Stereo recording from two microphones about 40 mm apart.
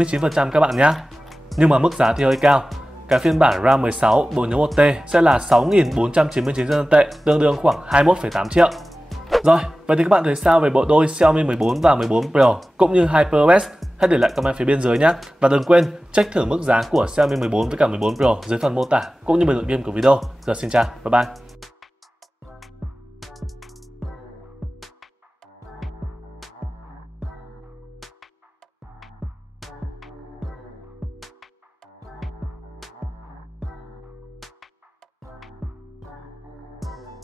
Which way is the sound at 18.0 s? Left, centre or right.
Centre.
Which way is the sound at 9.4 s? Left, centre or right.
Right.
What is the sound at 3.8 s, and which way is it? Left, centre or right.
Speech, right.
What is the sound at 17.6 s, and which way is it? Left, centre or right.
Speech, right.